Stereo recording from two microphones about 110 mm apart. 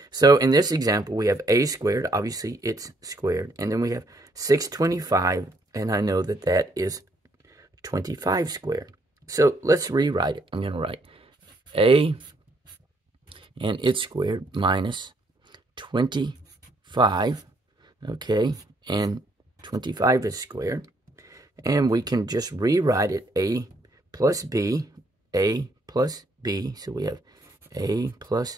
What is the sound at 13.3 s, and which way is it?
Speech, 50° right (ahead or behind).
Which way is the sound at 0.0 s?
35° right (ahead or behind).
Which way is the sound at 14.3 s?
45° right (ahead or behind).